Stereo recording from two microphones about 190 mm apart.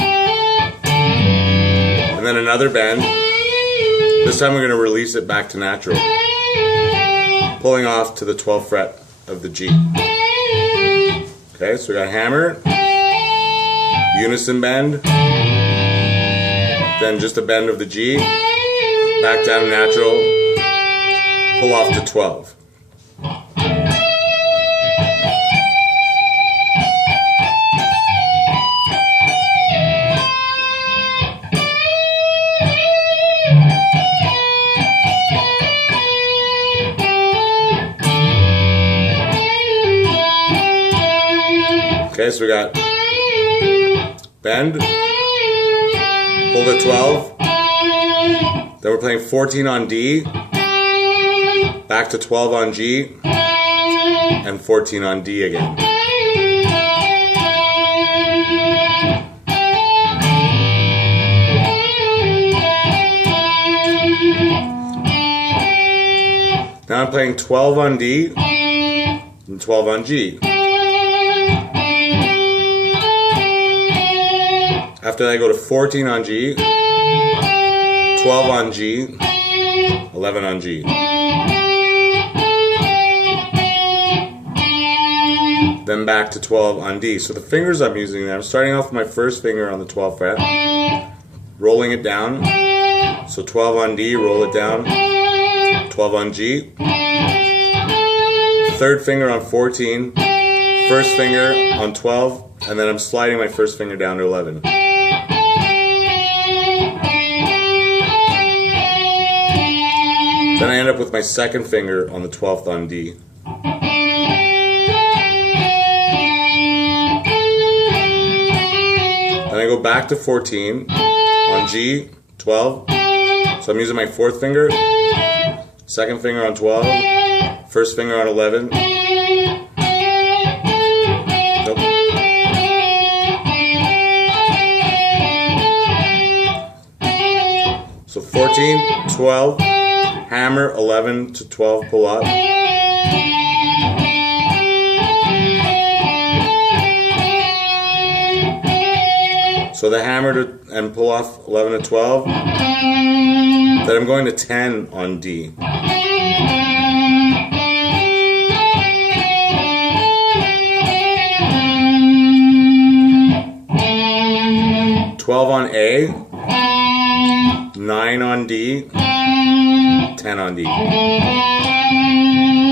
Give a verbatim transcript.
And then another bend. This time we're going to release it back to natural, pulling off to the twelfth fret of the G. Okay, so we got hammer, unison bend, then just a bend of the G, back down to natural, pull off to twelve. Okay, so we got bend, pull to twelve, then we're playing fourteen on D, back to twelve on G, and fourteen on D again. Now I'm playing twelve on D and twelve on G. After that I go to fourteen on G, twelve on G, eleven on G. Then back to twelve on D. So the fingers I'm using there, I'm starting off with my first finger on the twelfth fret, rolling it down. So twelve on D, roll it down, twelve on G. Third finger on fourteen, first finger on twelve, and then I'm sliding my first finger down to eleven. Then I end up with my second finger on the twelfth on D. Then I go back to fourteen on G, twelve. So I'm using my fourth finger, second finger on twelve, first finger on eleven. Nope. So fourteen, twelve. Hammer, eleven to twelve, pull up. So the hammer to, and pull off eleven to twelve. Then I'm going to ten on D. twelve on A, nine on D, ten on D.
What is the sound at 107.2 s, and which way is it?
Music, 50° right (ahead or behind).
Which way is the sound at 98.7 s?
5° right (ahead or behind).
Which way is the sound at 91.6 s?
5° right (ahead or behind).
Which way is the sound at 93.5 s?
5° right (ahead or behind).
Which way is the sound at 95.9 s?
5° right (ahead or behind).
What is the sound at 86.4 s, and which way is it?
Speech, 5° right (ahead or behind).